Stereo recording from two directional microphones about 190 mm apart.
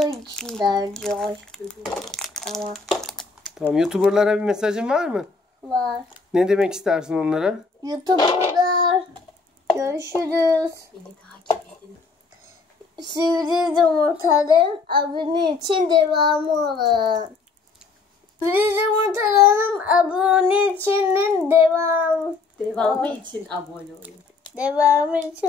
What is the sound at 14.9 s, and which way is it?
A child's voice, 25° right (ahead or behind).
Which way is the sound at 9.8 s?
15° right (ahead or behind).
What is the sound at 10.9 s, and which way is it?
Speech, 10° left (ahead or behind).